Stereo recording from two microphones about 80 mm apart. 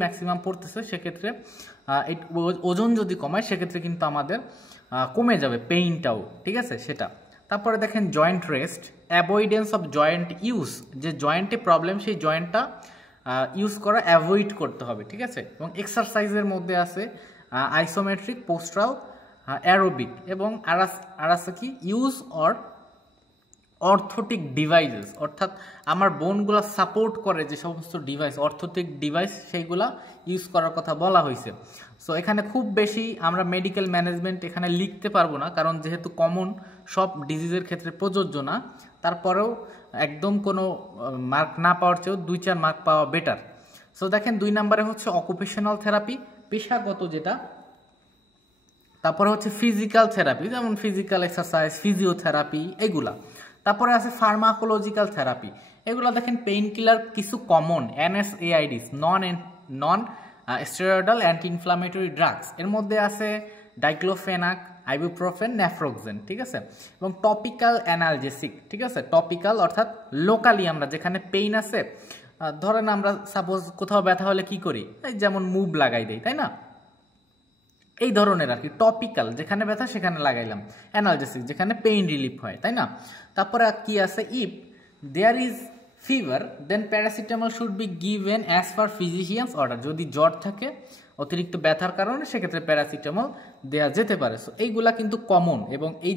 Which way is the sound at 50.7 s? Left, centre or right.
Left.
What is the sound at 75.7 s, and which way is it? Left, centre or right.
A man's voice, left.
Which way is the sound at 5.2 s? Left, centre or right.
Centre.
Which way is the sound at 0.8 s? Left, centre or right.
Left.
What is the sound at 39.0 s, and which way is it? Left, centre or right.
A man's voice, left.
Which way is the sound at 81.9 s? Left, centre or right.
Left.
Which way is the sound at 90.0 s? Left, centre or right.
Left.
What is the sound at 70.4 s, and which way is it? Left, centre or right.
A man's voice, left.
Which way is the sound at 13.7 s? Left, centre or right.
Left.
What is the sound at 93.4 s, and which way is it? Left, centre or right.
Speech, left.